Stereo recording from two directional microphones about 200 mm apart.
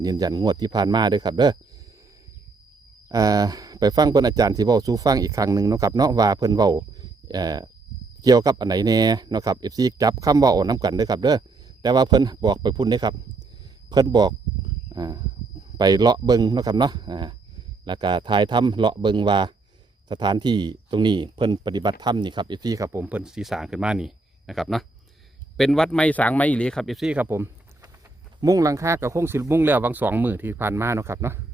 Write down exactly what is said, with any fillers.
ยืนยันงวดที่ผ่านมาด้วยครับเด้ออ่าไปฟังเพิ่นอาจารย์ที่เว้าสู่ฟังอีกครั้งหนึ่งเนาะครับเนาะว่าเพิ่นเว้าเอ่อเกี่ยวกับอันไหนแน่เนาะครับ เอฟ ซี จับคำเว้าเอาน้ำกันเด้อครับเด้อแต่ว่าเพิ่นบอกไปพุ่นเด้ครับเพิ่นบอกอ่าไปเลาะเบิงเนาะครับเนาะอ่าแล้วก็ถ่ายทำเลาะเบิงว่าสถานที่ตรงนี้เพิ่นปฏิบัติธรรมนี่ครับ เอฟ ซี ครับผมเพิ่นสีสร้างขึ้นมานี่นะครับเนาะเป็นวัดไม้สางไม้อีหลีครับ เอฟ ซี ครับผมมุ้งหลังคากับโค้งสิบมุ้งแล้วบางสองมือที่ผ่านมาเนาะครับเนาะ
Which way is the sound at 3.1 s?
15° right (ahead or behind).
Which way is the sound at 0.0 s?
20° right (ahead or behind).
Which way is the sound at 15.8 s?
20° right (ahead or behind).